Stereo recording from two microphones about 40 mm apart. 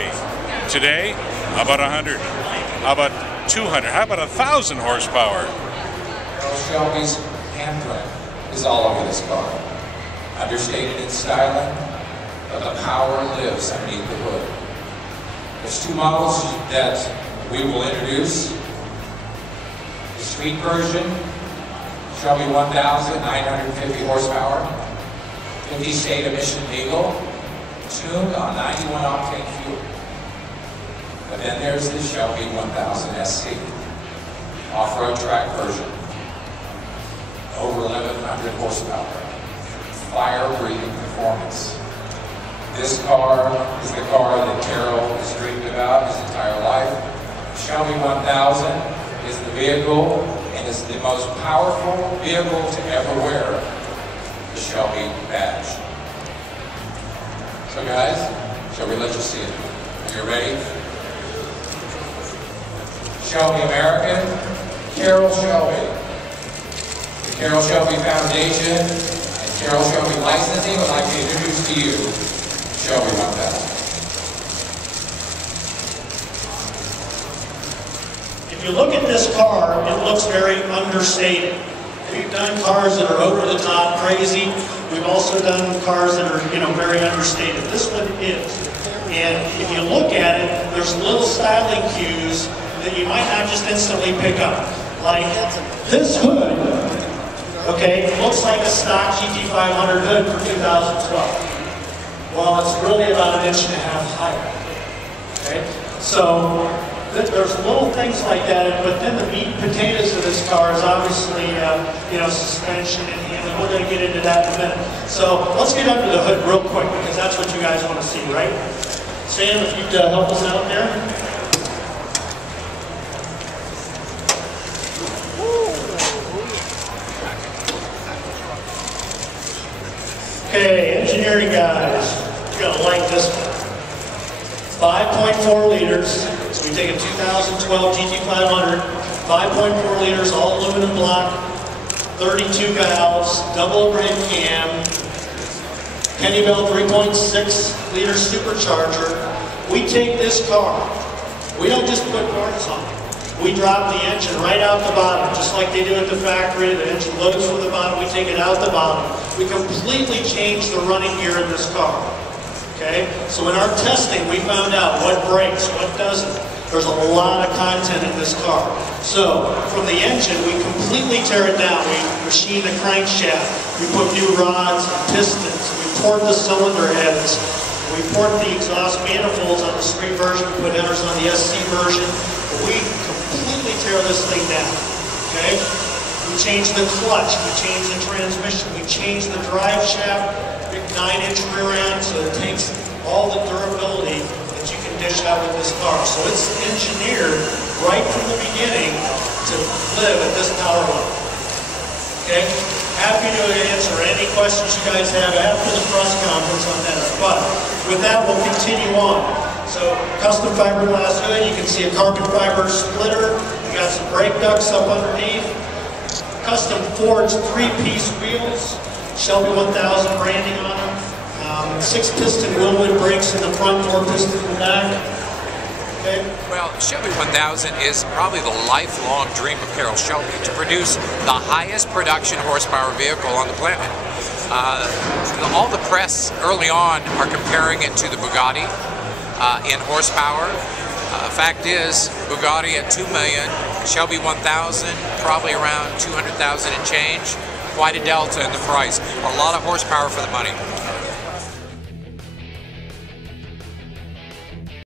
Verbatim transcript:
Today, how about one hundred? How about two hundred? How about one thousand horsepower? Shelby's handprint is all over this car. Understated in styling, but the power lives underneath the hood. There's two models that we will introduce. The street version, Shelby one thousand nine hundred fifty horsepower, fifty state emission legal, tuned on ninety-one octane fuel. But then there's the Shelby one thousand S C, off-road track version, over eleven hundred horsepower, fire-breathing performance. This car is the car that Carroll has dreamed about his entire life. Shelby one thousand is the vehicle and is the most powerful vehicle to ever wear the Shelby badge. So guys, shall we let you see it? Are you ready? Shelby American, Carroll Shelby. The Carroll Shelby Foundation and Carroll Shelby Licensing would like to introduce to you Shelby one thousand. If you look at this car, it looks very understated. We've done cars that are over the top, crazy. We've also done cars that are, you know, very understated. This one is. And if you look at it, there's little styling cues that you might not just instantly pick up. Like this hood, okay, looks like a stock G T five hundred hood for two thousand twelve. Well, it's really about an inch and a half higher. Okay, so th there's little things like that, but then the meat and potatoes of this car is obviously, uh, you know, suspension and handling. We're going to get into that in a minute. So let's get under the hood real quick because that's what you guys want to see, right? Sam, if you'd uh, help us out there. Okay, engineering guys, you're gonna like this one. five point four liters, so we take a two thousand twelve G T five hundred, five point four liters, all aluminum block, thirty-two valves, double brake cam, Pennybell three point six liter supercharger. We take this car, we don't just put parts on it. We drop the engine right out the bottom, just like they do at the factory. The engine loads from the bottom, we take it out the bottom. We completely change the running gear in this car. Okay? So in our testing, we found out what brakes, what doesn't. There's a lot of content in this car. So from the engine, we completely tear it down. We machine the crankshaft. We put new rods and pistons. We port the cylinder heads. We port the exhaust manifolds on the street version. We put headers on the S C version. We completely tear this thing down, okay? We change the clutch, we change the transmission, we change the drive shaft, big nine inch rear end, so it takes all the durability that you can dish out with this car. So it's engineered right from the beginning to live at this power level, okay? Happy to answer any questions you guys have after the press conference on this, but with that, we'll continue on. So, custom fiberglass hood, you can see a carbon fiber splitter, you got some brake ducts up underneath, custom forged three-piece wheels, Shelby one thousand branding on them, um, six piston Wilwood brakes in the front, four piston in the back. Okay. Well, Shelby one thousand is probably the lifelong dream of Carroll Shelby to produce the highest production horsepower vehicle on the planet. Uh, all the press early on are comparing it to the Bugatti. Uh, in horsepower. Uh, fact is, Bugatti at two million, Shelby one thousand probably around two hundred thousand and change. Quite a delta in the price. A lot of horsepower for the money.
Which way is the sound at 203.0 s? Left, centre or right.
Centre.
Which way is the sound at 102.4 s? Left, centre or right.
Centre.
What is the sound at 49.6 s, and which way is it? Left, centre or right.
A man's voice, centre.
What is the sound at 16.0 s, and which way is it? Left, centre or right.
Speech, centre.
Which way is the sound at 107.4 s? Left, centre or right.
Centre.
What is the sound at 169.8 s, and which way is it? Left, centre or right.
A man's voice, centre.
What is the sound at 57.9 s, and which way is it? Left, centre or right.
A man's voice, centre.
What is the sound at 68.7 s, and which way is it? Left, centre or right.
Speech, right.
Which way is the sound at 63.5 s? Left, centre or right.
Left.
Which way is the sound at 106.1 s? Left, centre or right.
Centre.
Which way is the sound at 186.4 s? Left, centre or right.
Centre.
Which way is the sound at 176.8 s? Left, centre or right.
Left.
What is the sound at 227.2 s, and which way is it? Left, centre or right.
A man's voice, centre.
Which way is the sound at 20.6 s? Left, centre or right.
Centre.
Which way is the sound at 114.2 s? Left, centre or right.
Right.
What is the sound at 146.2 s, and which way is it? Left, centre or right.
A man's voice, left.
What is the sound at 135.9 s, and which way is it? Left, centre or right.
A man's voice, left.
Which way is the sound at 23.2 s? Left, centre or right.
Centre.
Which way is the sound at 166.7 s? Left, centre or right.
Left.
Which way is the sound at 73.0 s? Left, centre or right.
Right.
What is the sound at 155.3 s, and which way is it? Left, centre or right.
A man's voice, left.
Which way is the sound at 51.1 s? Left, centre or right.
Centre.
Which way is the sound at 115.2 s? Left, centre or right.
Centre.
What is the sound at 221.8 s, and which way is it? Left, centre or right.
A man's voice, left.